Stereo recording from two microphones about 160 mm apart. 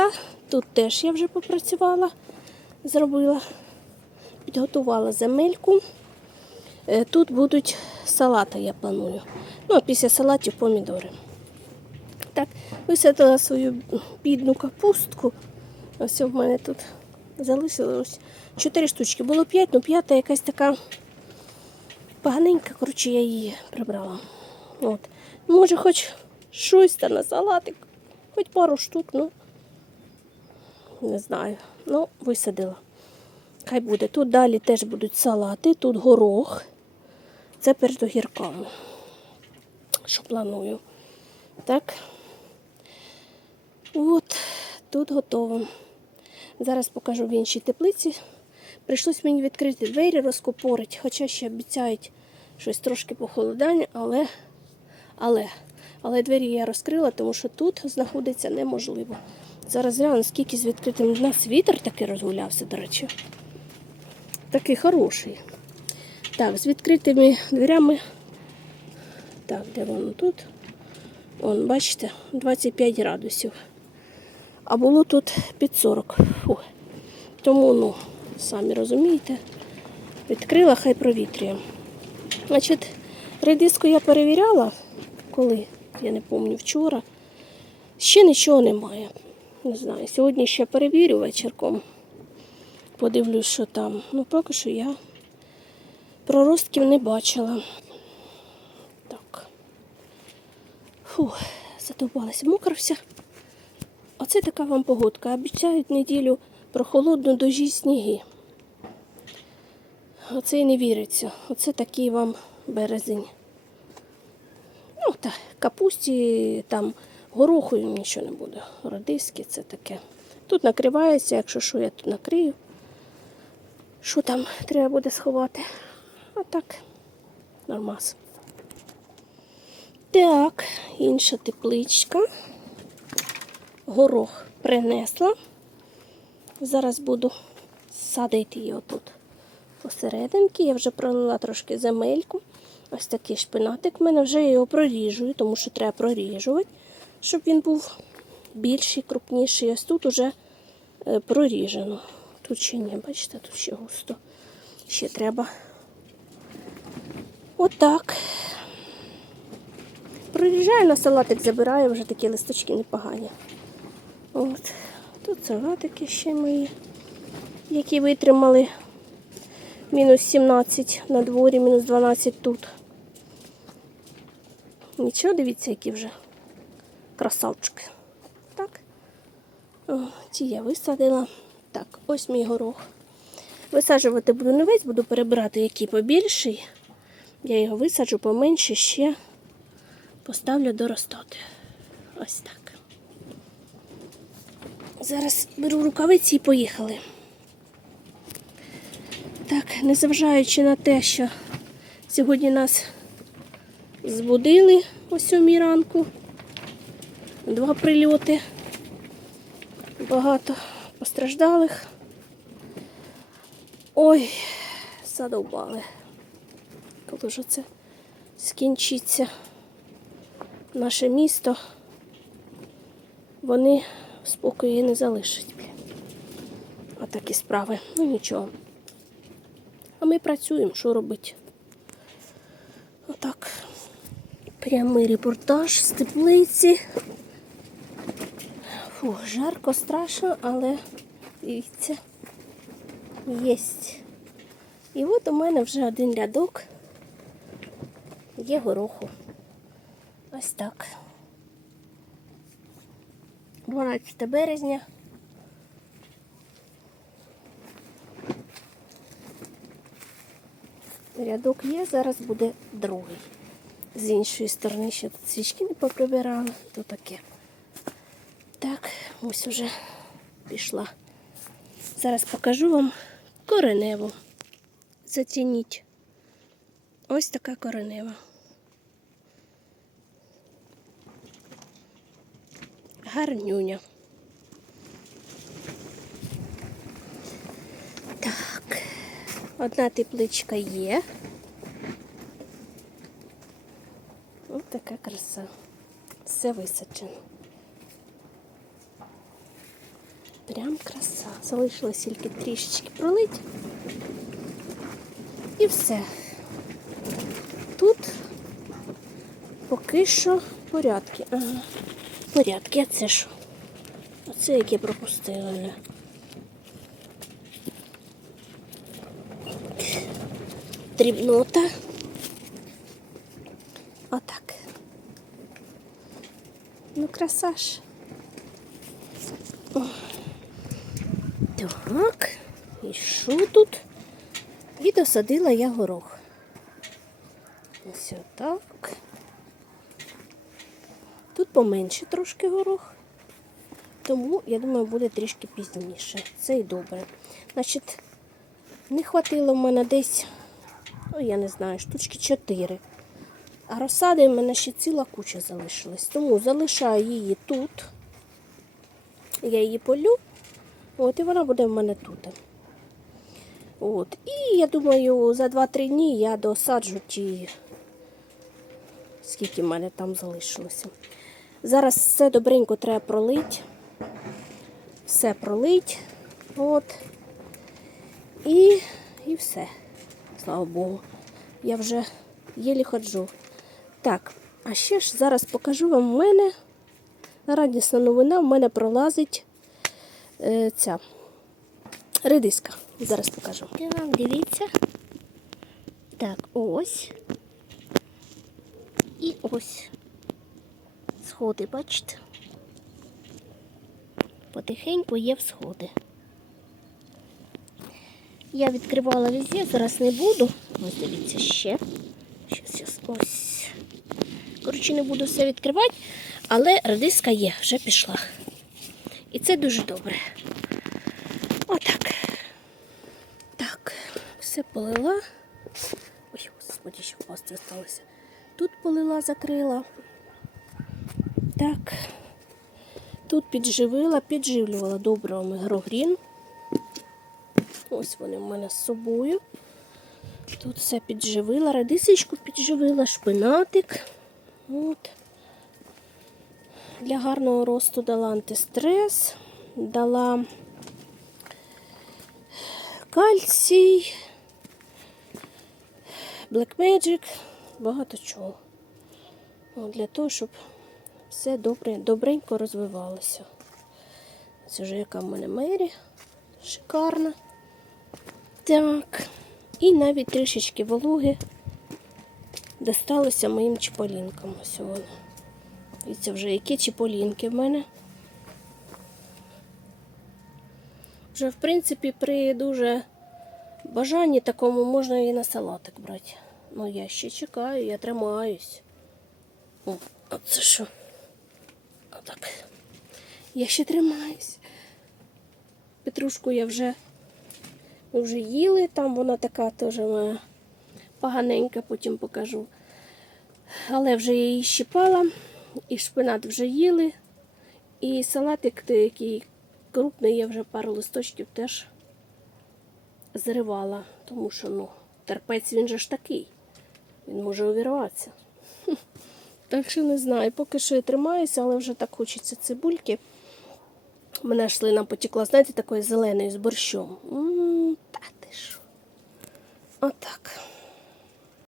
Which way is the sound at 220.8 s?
Centre (ahead or behind).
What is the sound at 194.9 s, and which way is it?
A woman's voice, 20° right (ahead or behind).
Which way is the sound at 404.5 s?
5° left (ahead or behind).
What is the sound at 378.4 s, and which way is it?
A child's voice, centre (ahead or behind).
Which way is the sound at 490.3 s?
Centre (ahead or behind).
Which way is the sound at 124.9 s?
10° right (ahead or behind).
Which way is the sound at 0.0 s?
5° right (ahead or behind).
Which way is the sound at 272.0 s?
5° left (ahead or behind).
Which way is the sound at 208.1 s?
Centre (ahead or behind).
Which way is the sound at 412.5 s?
10° left (ahead or behind).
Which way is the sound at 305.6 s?
Centre (ahead or behind).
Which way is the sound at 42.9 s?
5° right (ahead or behind).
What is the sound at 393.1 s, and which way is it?
Speech, centre (ahead or behind).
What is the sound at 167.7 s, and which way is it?
A woman's voice, 5° right (ahead or behind).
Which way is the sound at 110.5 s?
Centre (ahead or behind).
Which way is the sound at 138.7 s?
10° right (ahead or behind).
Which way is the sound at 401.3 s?
20° right (ahead or behind).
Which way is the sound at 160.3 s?
10° right (ahead or behind).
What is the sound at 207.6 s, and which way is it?
Speech, centre (ahead or behind).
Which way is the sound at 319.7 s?
5° right (ahead or behind).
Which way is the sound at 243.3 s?
5° right (ahead or behind).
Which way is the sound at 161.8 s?
10° right (ahead or behind).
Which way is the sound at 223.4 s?
5° left (ahead or behind).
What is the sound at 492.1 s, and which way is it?
Speech, 5° right (ahead or behind).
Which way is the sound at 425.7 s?
20° right (ahead or behind).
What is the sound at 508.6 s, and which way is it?
Speech, 10° right (ahead or behind).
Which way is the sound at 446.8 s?
Centre (ahead or behind).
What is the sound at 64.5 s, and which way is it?
Speech, 15° left (ahead or behind).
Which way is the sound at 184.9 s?
10° right (ahead or behind).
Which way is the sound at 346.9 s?
5° right (ahead or behind).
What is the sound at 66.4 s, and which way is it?
Speech, 30° left (ahead or behind).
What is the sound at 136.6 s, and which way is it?
A woman's voice, 5° right (ahead or behind).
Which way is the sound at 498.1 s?
10° right (ahead or behind).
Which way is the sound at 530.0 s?
Centre (ahead or behind).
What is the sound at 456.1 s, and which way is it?
Speech, centre (ahead or behind).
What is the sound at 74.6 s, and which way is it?
Speech, 20° left (ahead or behind).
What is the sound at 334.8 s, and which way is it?
Speech, centre (ahead or behind).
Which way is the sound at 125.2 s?
5° left (ahead or behind).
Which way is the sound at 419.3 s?
25° left (ahead or behind).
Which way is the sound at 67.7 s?
5° left (ahead or behind).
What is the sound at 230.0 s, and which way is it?
Speech, centre (ahead or behind).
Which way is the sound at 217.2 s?
Centre (ahead or behind).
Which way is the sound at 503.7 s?
5° right (ahead or behind).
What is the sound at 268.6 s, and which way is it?
A woman's voice, centre (ahead or behind).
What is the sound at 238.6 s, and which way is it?
Speech, 10° left (ahead or behind).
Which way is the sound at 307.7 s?
5° left (ahead or behind).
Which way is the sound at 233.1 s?
Centre (ahead or behind).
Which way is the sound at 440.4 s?
5° right (ahead or behind).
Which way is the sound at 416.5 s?
25° left (ahead or behind).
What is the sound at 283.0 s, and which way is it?
Speech, 5° right (ahead or behind).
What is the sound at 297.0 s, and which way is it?
Speech, 5° right (ahead or behind).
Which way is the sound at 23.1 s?
Centre (ahead or behind).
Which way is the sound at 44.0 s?
5° right (ahead or behind).